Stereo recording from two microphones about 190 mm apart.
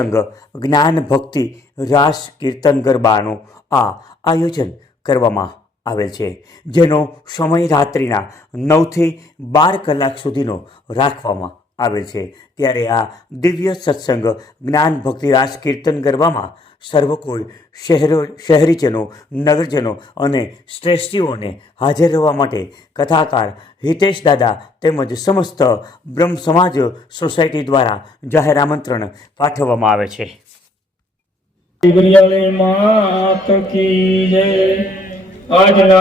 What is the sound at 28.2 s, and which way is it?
Speech, 15° left (ahead or behind).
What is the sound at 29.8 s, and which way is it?
Speech, 5° right (ahead or behind).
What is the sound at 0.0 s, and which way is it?
Speech, 15° left (ahead or behind).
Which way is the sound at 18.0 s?
20° left (ahead or behind).